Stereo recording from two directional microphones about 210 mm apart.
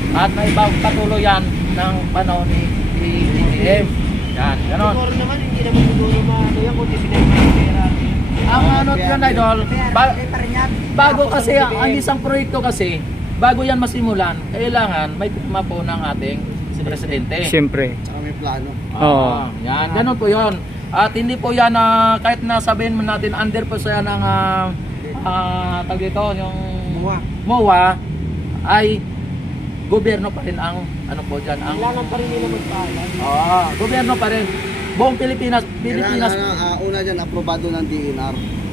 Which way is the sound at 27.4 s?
5° right (ahead or behind).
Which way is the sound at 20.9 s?
Centre (ahead or behind).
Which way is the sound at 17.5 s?
10° right (ahead or behind).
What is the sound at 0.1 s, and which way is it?
A man's voice, 5° right (ahead or behind).